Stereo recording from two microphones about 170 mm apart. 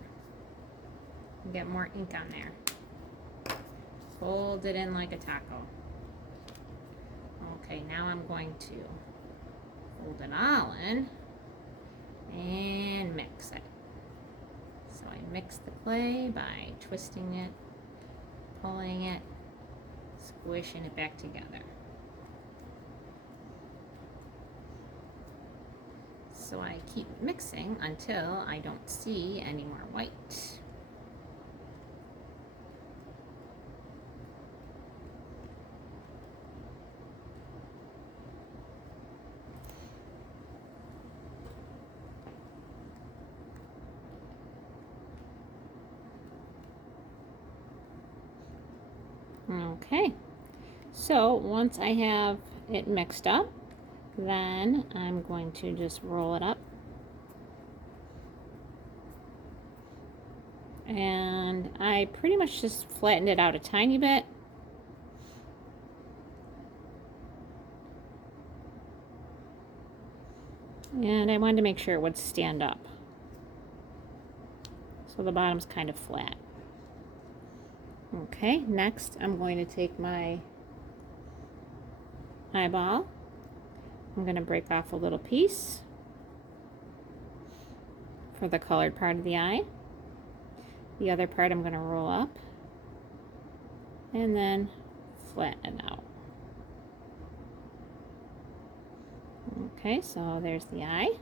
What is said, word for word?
Get more ink on there. Fold it in like a taco. Okay, now I'm going to fold it all in and mix it. So I mix the clay by twisting it, pulling it, squishing it back together. So I keep mixing until I don't see any more white. Okay, so once I have it mixed up, then I'm going to just roll it up and I pretty much just flattened it out a tiny bit. And I wanted to make sure it would stand up. So the bottom's kind of flat. Okay, next I'm going to take my eyeball. I'm going to break off a little piece for the colored part of the eye. The other part I'm going to roll up and then flatten it out. Okay, so there's the eye.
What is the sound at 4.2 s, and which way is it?
A woman's voice, 65° right (ahead or behind).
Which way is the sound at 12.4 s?
70° right (ahead or behind).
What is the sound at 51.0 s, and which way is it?
A woman's voice, 35° right (ahead or behind).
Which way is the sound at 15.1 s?
70° right (ahead or behind).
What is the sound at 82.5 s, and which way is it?
A woman's voice, 40° right (ahead or behind).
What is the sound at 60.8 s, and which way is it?
A woman's voice, 35° right (ahead or behind).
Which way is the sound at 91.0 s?
40° right (ahead or behind).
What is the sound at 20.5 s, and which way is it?
A woman's voice, 70° right (ahead or behind).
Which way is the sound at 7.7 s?
70° right (ahead or behind).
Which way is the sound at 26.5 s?
70° right (ahead or behind).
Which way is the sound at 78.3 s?
45° right (ahead or behind).